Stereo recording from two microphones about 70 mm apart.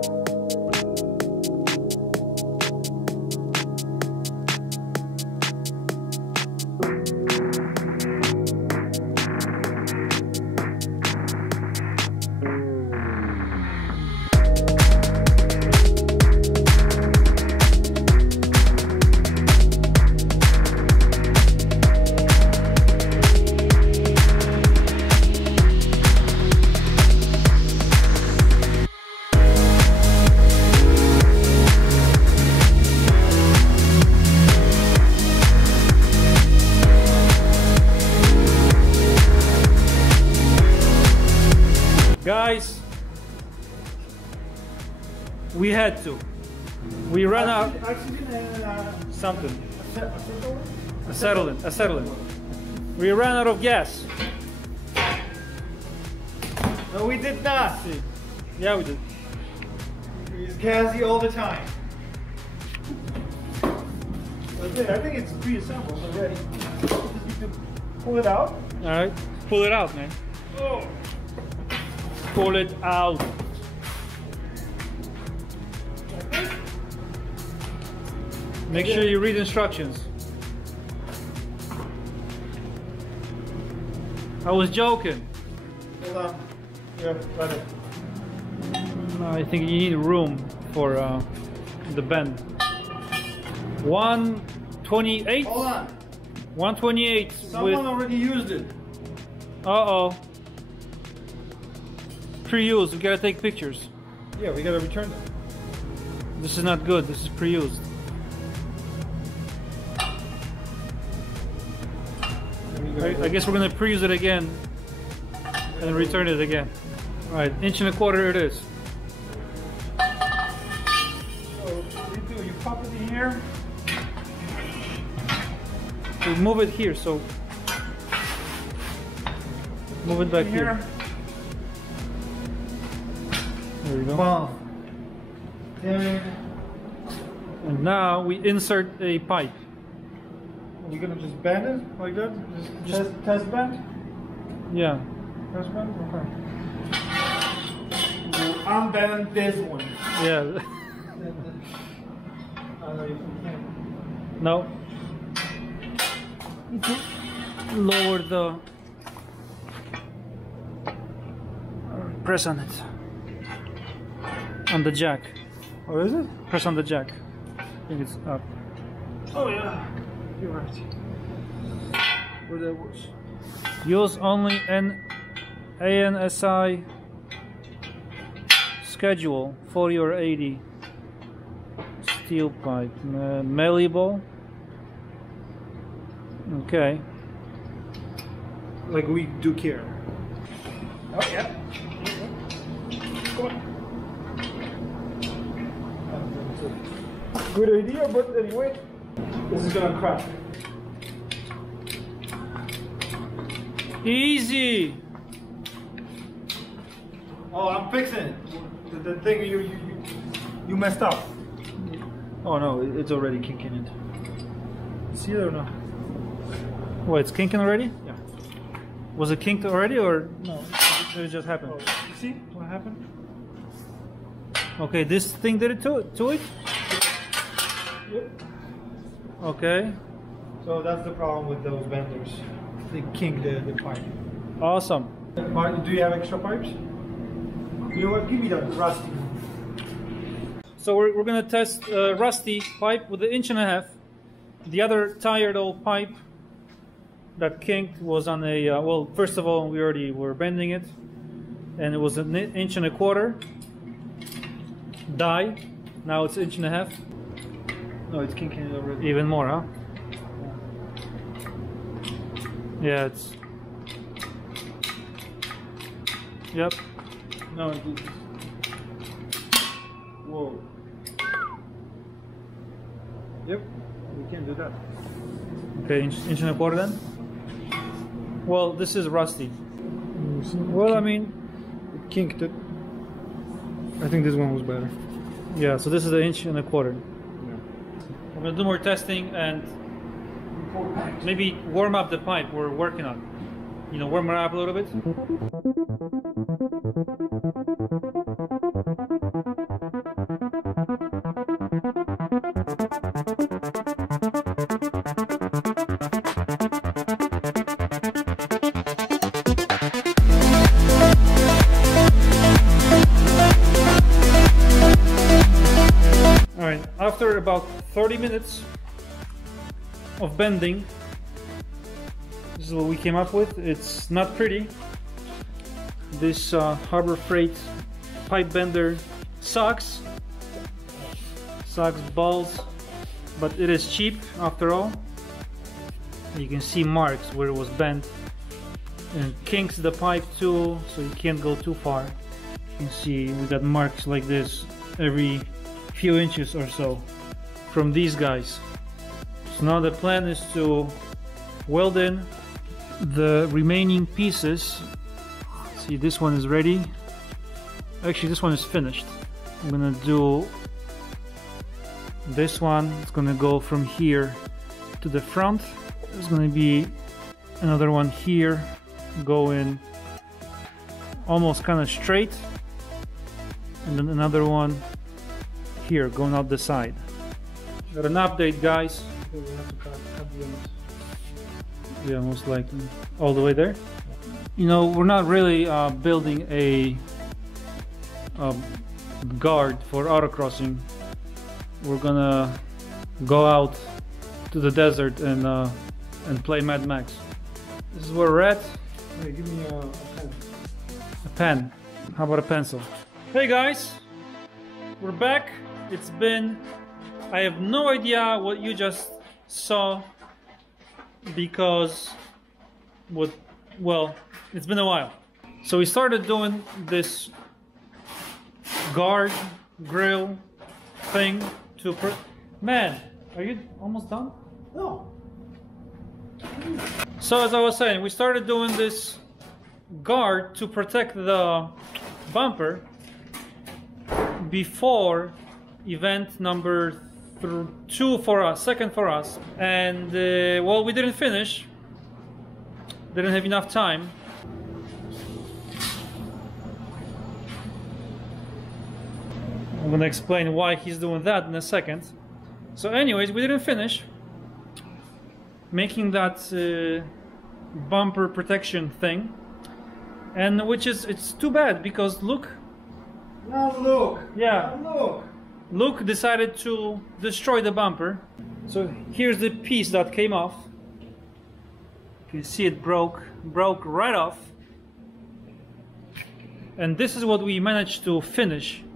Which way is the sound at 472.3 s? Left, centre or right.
Centre.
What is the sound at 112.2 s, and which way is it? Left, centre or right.
Music, centre.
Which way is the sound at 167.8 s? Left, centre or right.
Centre.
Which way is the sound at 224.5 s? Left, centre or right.
Centre.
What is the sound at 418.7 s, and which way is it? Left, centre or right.
Speech, centre.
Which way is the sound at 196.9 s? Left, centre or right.
Centre.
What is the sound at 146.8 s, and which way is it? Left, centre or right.
Vehicle, centre.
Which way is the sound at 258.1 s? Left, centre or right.
Centre.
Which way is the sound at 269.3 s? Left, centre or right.
Centre.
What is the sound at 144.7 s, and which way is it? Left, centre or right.
Speech, centre.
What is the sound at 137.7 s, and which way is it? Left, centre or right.
A man's voice, centre.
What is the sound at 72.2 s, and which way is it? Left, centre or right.
A man's voice, centre.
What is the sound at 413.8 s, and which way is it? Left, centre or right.
Speech, centre.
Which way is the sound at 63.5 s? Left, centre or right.
Centre.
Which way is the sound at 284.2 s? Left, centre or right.
Centre.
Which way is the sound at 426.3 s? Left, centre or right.
Centre.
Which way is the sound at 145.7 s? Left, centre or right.
Centre.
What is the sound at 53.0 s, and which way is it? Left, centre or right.
Speech, centre.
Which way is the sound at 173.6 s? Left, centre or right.
Centre.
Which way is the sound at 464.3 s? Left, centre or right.
Centre.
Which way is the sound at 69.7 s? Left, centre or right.
Centre.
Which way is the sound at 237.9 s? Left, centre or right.
Right.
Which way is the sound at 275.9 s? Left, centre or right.
Centre.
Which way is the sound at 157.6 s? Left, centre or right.
Centre.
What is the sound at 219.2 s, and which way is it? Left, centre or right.
Speech, centre.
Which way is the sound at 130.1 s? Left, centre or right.
Centre.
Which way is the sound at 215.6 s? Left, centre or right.
Centre.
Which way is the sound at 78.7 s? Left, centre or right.
Centre.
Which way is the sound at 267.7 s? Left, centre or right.
Centre.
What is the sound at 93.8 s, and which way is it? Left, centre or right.
Speech, centre.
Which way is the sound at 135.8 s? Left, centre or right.
Centre.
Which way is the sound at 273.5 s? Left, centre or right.
Right.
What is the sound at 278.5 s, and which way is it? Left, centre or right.
A man's voice, centre.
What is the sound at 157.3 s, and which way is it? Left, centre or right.
Music, right.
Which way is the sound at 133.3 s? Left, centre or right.
Centre.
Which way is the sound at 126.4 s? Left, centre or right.
Right.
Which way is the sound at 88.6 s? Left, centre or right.
Centre.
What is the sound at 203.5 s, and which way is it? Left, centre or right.
Cutlery, centre.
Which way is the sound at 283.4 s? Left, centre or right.
Centre.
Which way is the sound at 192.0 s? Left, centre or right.
Centre.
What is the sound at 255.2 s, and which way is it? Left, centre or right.
Speech, centre.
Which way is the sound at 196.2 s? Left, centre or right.
Left.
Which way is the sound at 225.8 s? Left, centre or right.
Centre.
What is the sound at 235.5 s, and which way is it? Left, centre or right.
A man's voice, right.